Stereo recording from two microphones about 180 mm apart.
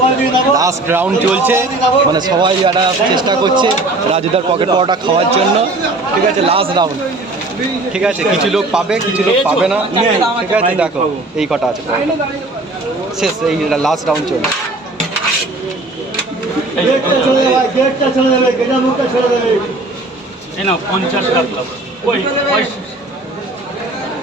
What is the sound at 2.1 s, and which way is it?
A man's voice, 25° right (ahead or behind).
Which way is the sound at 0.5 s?
15° right (ahead or behind).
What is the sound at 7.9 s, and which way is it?
A man's voice, 5° right (ahead or behind).